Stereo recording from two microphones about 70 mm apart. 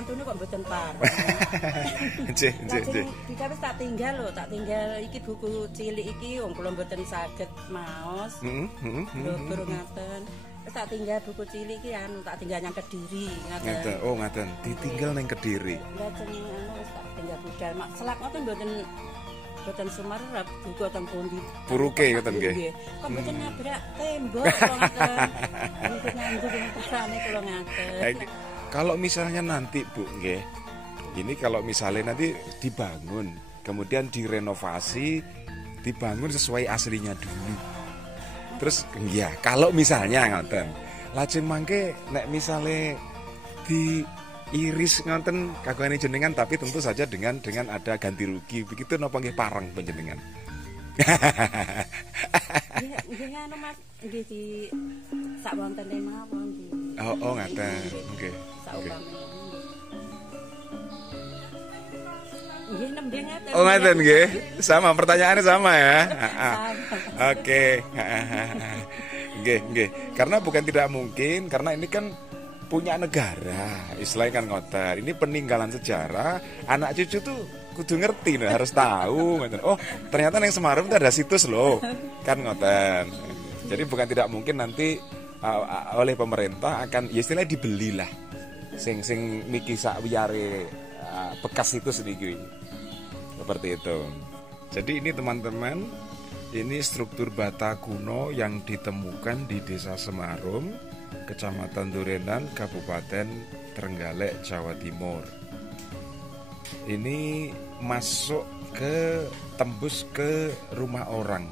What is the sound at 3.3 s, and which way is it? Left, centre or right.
Speech, centre.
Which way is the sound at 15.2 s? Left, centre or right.
Left.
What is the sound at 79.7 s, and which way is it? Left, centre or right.
Speech, centre.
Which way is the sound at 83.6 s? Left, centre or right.
Centre.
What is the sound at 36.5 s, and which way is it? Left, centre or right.
Speech, centre.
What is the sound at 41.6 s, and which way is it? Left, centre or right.
Speech, left.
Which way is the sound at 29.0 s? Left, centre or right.
Centre.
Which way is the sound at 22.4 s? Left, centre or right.
Centre.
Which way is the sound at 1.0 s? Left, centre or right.
Left.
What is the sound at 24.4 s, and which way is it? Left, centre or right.
Speech, left.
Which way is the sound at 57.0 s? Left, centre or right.
Centre.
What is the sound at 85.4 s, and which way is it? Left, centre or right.
A man's voice, centre.